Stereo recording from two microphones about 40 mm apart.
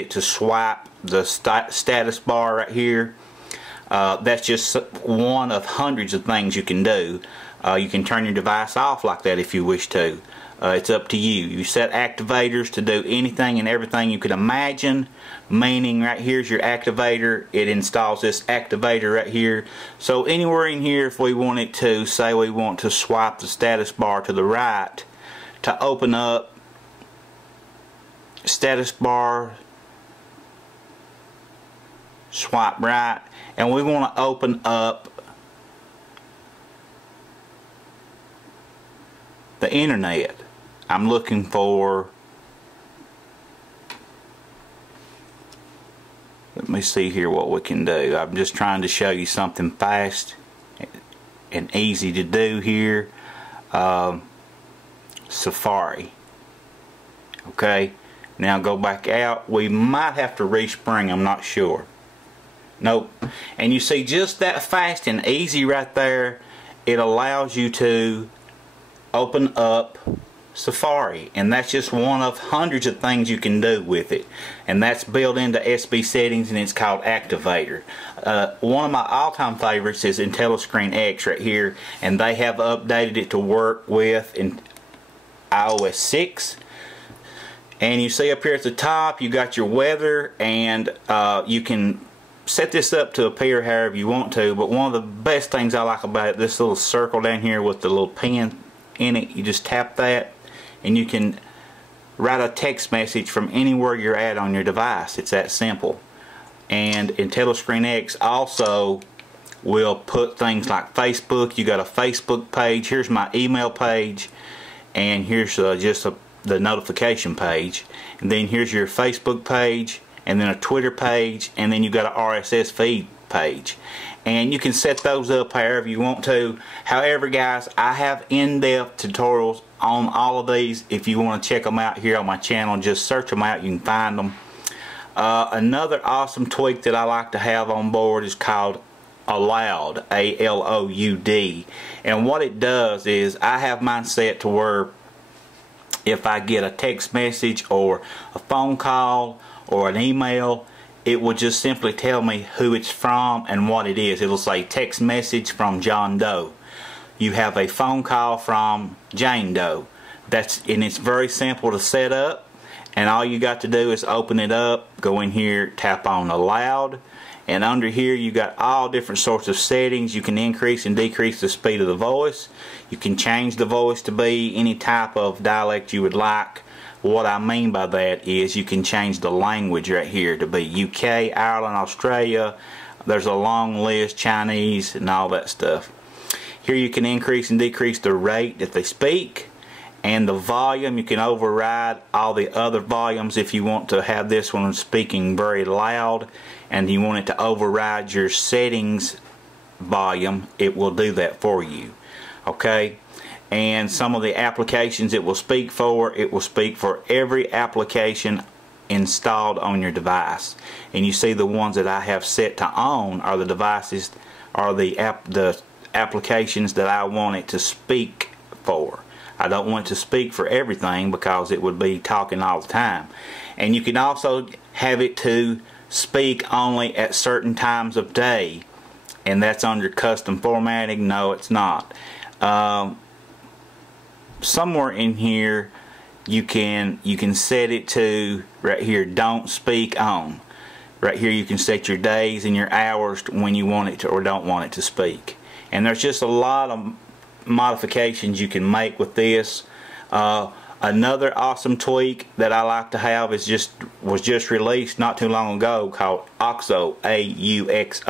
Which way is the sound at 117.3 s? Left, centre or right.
Centre.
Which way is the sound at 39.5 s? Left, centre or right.
Centre.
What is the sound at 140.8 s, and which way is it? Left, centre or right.
Speech, centre.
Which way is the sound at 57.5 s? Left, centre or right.
Centre.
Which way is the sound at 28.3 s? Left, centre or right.
Centre.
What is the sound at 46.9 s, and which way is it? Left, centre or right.
Speech, centre.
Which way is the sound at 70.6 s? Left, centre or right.
Centre.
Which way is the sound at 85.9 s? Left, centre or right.
Centre.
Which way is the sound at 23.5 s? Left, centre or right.
Centre.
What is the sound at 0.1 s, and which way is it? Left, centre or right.
Speech, centre.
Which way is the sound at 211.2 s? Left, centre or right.
Centre.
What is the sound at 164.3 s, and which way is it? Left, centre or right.
Speech, centre.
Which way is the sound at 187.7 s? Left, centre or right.
Centre.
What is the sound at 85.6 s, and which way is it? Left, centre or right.
Speech, centre.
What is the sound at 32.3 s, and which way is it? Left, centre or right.
Speech, centre.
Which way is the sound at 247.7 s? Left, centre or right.
Right.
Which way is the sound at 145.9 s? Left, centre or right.
Right.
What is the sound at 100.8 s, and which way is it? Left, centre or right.
Speech, centre.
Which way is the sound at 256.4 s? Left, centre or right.
Right.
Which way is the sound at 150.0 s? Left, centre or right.
Right.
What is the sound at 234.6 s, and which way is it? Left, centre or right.
Speech, centre.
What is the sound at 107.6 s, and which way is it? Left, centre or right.
Speech, centre.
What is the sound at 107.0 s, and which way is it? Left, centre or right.
Speech, centre.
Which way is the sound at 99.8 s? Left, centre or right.
Right.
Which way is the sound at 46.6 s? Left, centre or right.
Centre.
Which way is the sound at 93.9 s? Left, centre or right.
Right.